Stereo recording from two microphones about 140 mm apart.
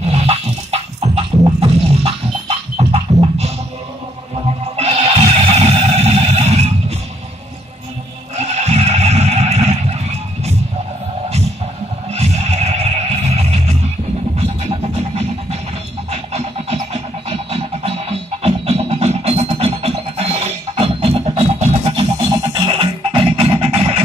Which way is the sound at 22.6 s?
35° right (ahead or behind).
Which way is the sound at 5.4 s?
45° right (ahead or behind).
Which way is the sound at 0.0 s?
45° right (ahead or behind).